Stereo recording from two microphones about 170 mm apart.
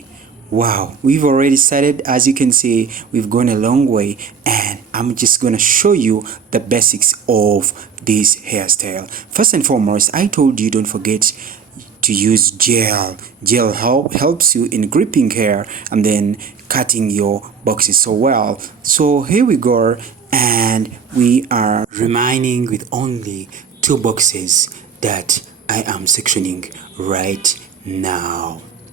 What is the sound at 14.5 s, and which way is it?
Speech, 60° right (ahead or behind).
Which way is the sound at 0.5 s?
60° right (ahead or behind).